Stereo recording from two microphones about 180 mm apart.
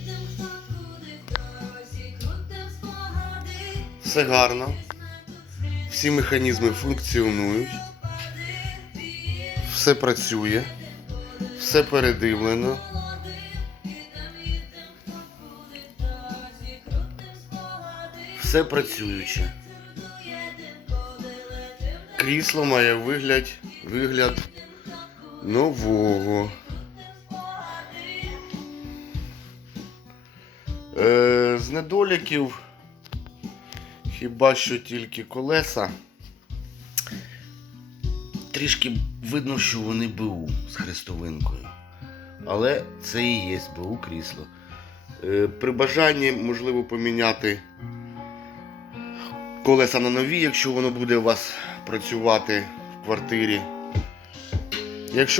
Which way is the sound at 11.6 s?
5° right (ahead or behind).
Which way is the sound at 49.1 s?
10° right (ahead or behind).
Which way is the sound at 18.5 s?
15° right (ahead or behind).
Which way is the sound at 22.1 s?
5° right (ahead or behind).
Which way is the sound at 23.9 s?
20° left (ahead or behind).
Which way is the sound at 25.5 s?
20° left (ahead or behind).